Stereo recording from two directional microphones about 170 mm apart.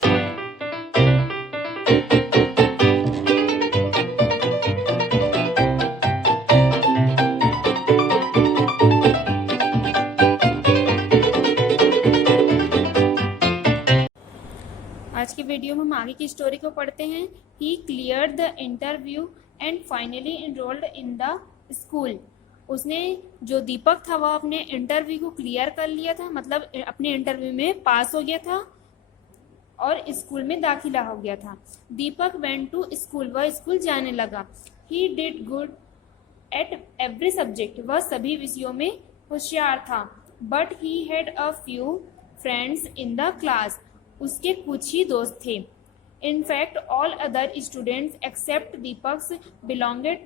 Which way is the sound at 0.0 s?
Centre (ahead or behind).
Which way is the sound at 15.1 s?
45° left (ahead or behind).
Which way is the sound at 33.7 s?
40° left (ahead or behind).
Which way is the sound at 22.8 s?
40° left (ahead or behind).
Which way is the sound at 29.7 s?
35° left (ahead or behind).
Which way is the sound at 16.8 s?
45° left (ahead or behind).